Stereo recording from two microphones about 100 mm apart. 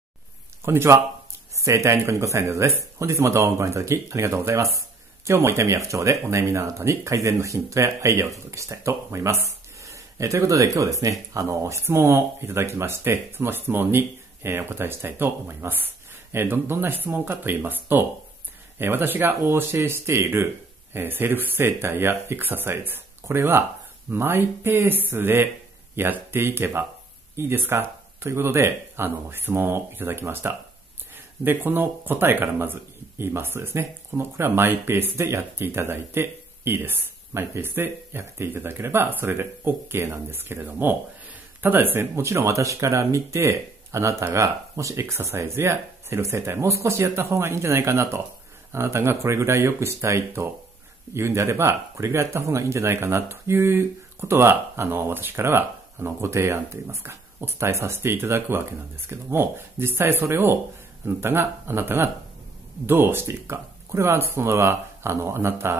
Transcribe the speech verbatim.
こんにちは。生体ニコニコサイエントです。本日も動画をご覧いただきありがとうございます。今日も痛みや不調でお悩みのあなたに改善のヒントやアイデアをお届けしたいと思います。えー、ということで今日ですね、あの、質問をいただきまして、その質問に、えー、お答えしたいと思います。えー、ど、どんな質問かと言いますと、えー、私がお教えしている、えー、セルフ生体やエクササイズ、これはマイペースでやっていけばいいですかということで、あの、質問をいただきました。で、この答えからまず言いますとですね、この、これはマイペースでやっていただいていいです。マイペースでやっていただければ、それで OK なんですけれども、ただですね、もちろん私から見て、あなたが、もしエクササイズやセルフ生体もう少しやった方がいいんじゃないかなと、あなたがこれぐらい良くしたいと言うんであれば、これぐらいやった方がいいんじゃないかなということは、あの、私からは、あの、ご提案といいますか、お伝えさせていただくわけなんですけども、実際それをあなたが、あなたがどうしていくか。これは、そのは、あの、あなた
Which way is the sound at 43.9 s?
30° right (ahead or behind).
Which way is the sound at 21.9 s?
25° right (ahead or behind).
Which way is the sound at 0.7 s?
25° right (ahead or behind).